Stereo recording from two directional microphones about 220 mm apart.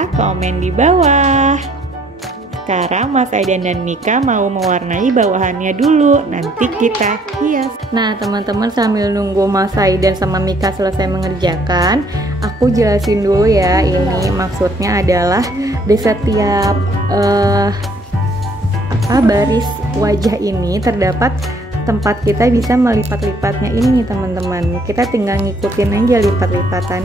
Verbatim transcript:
komen di bawah. Sekarang Mas Aidan dan Mika mau mewarnai bawahannya dulu, nanti kita hias. Nah teman-teman, sambil nunggu Mas Aidan sama Mika selesai mengerjakan, aku jelasin dulu ya. Ini maksudnya adalah di setiap uh, apa, baris wajah ini terdapat tempat kita bisa melipat-lipatnya ini teman-teman. Kita tinggal ngikutin aja lipat-lipatan.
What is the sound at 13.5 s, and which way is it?
Speech, 15° right (ahead or behind).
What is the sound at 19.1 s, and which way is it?
Speech, 15° right (ahead or behind).